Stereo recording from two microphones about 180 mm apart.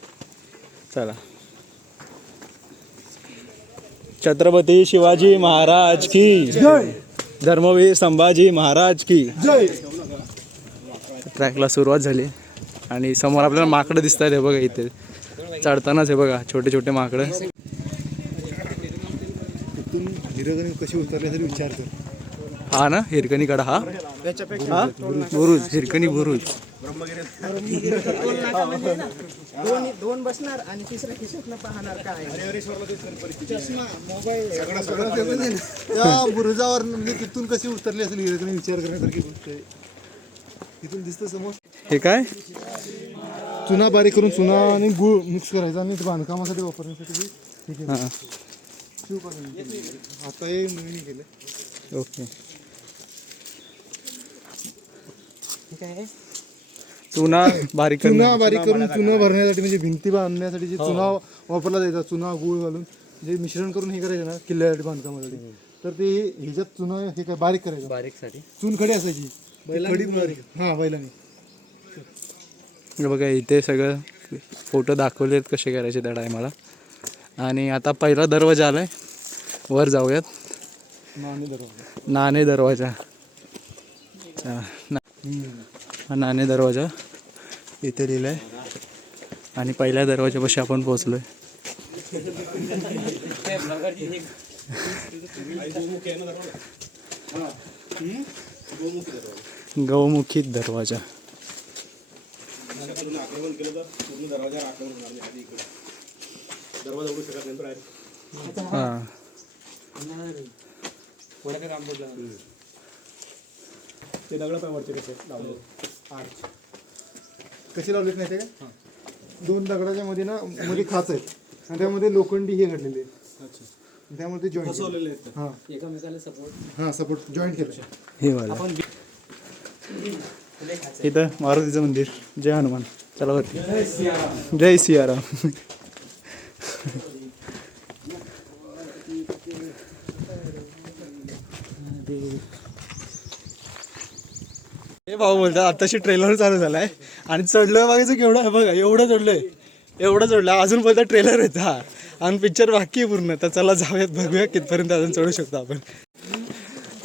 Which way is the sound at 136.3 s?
Centre (ahead or behind).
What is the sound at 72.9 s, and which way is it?
Speech, 5° right (ahead or behind).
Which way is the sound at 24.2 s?
25° right (ahead or behind).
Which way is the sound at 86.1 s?
25° right (ahead or behind).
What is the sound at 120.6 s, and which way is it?
Speech, 90° right.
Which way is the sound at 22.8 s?
5° right (ahead or behind).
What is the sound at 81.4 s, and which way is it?
Speech, 30° right (ahead or behind).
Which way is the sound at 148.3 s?
30° left (ahead or behind).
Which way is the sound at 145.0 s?
Centre (ahead or behind).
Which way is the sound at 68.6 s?
35° right (ahead or behind).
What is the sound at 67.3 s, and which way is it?
Speech, 25° right (ahead or behind).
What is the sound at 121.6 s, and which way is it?
Speech, 5° left (ahead or behind).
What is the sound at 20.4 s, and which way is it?
Speech, 65° right (ahead or behind).